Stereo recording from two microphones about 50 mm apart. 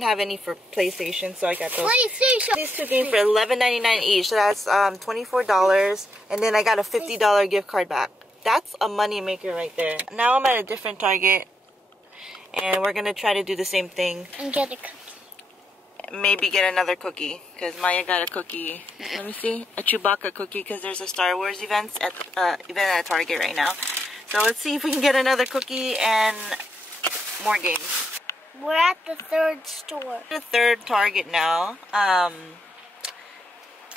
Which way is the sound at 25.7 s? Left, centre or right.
Centre.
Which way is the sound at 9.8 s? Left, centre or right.
Right.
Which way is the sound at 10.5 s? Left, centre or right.
Right.